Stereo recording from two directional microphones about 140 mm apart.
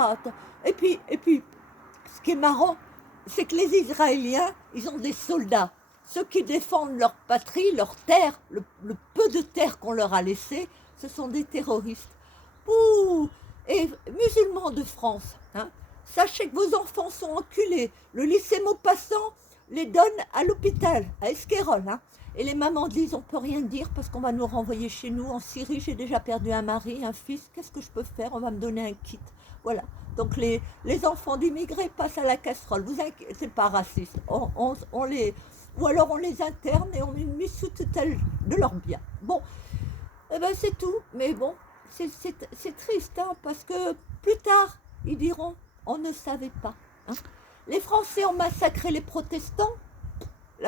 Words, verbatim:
Et puis, et puis, ce qui est marrant, c'est que les Israéliens, ils ont des soldats. Ceux qui défendent leur patrie, leur terre, le, le peu de terre qu'on leur a laissé, ce sont des terroristes. Ouh. Et musulmans de France, hein, sachez que vos enfants sont enculés. Le lycée Maupassant les donne à l'hôpital, à Esquirol. Hein. Et les mamans disent, on ne peut rien dire parce qu'on va nous renvoyer chez nous. En Syrie, j'ai déjà perdu un mari, un fils. Qu'est-ce que je peux faire? On va me donner un kit. Voilà. Donc les, les enfants d'immigrés passent à la casserole. Vous inquiétez pas, raciste. On, on, on les, ou alors on les interne et on les met sous tutelle de leurs biens. Bon, eh ben c'est tout. Mais bon, c'est triste, hein, parce que plus tard, ils diront, on ne savait pas. Hein. Les Français ont massacré les protestants. La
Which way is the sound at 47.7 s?
15° left (ahead or behind).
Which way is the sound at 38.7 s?
15° left (ahead or behind).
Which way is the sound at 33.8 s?
15° left (ahead or behind).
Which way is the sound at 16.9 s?
15° left (ahead or behind).